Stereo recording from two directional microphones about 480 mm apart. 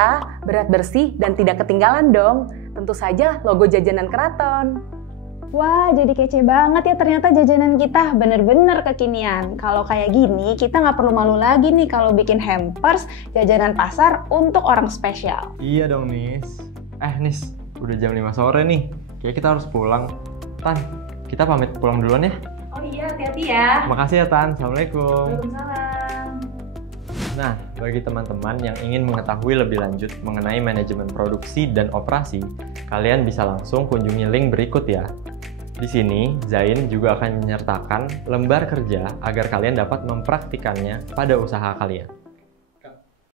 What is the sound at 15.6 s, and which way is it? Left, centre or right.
Speech, right.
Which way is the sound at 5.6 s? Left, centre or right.
Left.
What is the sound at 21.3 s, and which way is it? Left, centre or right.
Speech, right.